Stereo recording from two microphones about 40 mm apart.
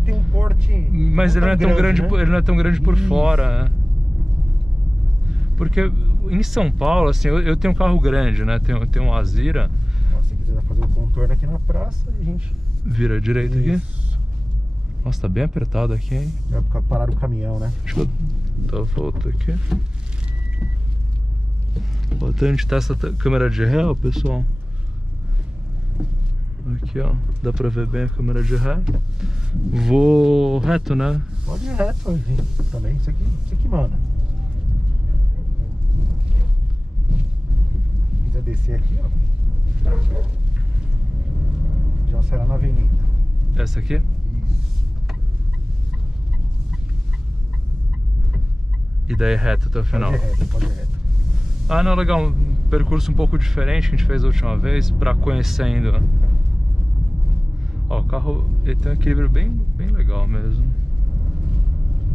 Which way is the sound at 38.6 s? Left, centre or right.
Centre.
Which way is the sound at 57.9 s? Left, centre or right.
Centre.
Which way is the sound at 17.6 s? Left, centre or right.
Centre.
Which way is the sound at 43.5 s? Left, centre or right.
Centre.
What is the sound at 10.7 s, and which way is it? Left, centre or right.
Speech, right.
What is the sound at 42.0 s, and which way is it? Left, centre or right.
Vehicle, right.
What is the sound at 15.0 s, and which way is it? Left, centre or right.
Speech, centre.